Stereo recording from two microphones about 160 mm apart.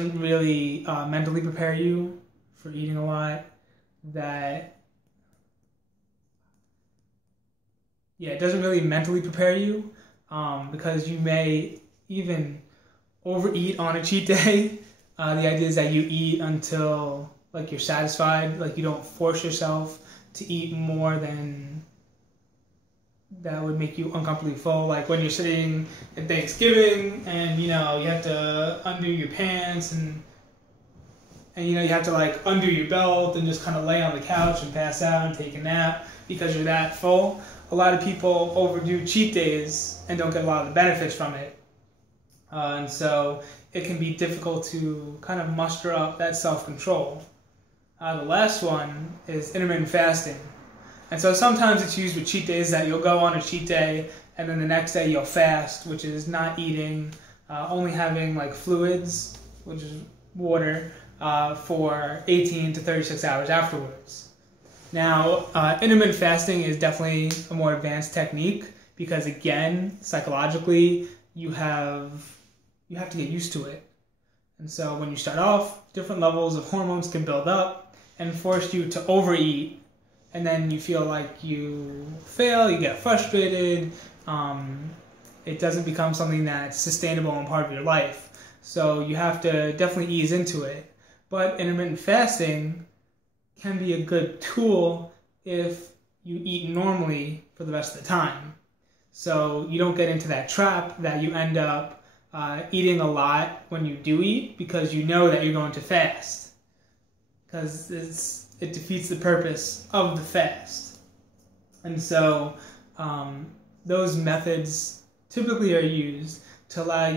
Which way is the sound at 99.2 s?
15° right (ahead or behind).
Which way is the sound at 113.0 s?
15° right (ahead or behind).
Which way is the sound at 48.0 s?
15° right (ahead or behind).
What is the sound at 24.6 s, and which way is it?
Speech, 20° right (ahead or behind).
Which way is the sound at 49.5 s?
15° right (ahead or behind).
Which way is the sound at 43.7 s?
15° right (ahead or behind).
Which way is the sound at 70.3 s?
15° right (ahead or behind).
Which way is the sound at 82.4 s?
10° right (ahead or behind).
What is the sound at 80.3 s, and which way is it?
Speech, 20° right (ahead or behind).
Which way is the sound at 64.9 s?
25° right (ahead or behind).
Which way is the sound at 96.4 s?
15° right (ahead or behind).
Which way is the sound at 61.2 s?
10° right (ahead or behind).